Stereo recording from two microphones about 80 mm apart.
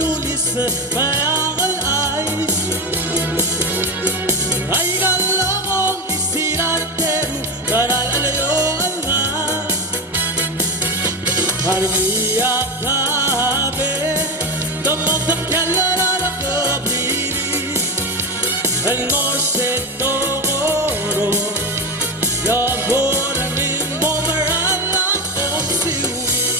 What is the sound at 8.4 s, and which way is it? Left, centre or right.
Music, right.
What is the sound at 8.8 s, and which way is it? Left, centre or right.
Music, right.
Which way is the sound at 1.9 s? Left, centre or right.
Right.